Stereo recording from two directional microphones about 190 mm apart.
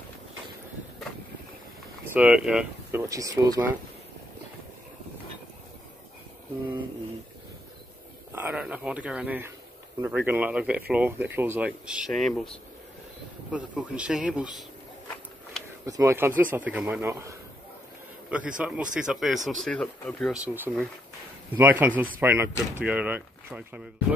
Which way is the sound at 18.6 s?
5° right (ahead or behind).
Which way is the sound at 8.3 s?
10° right (ahead or behind).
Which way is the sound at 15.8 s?
15° right (ahead or behind).